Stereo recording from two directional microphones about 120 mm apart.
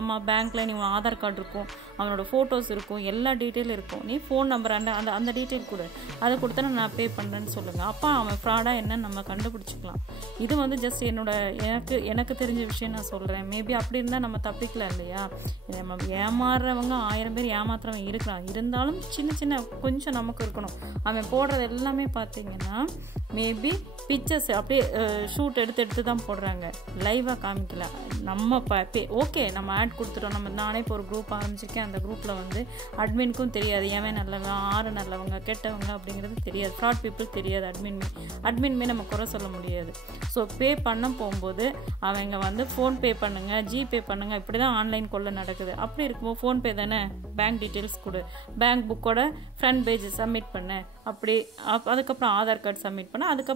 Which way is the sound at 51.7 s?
50° right (ahead or behind).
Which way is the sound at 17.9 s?
45° right (ahead or behind).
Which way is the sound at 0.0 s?
45° right (ahead or behind).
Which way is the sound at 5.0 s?
35° right (ahead or behind).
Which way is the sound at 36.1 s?
40° right (ahead or behind).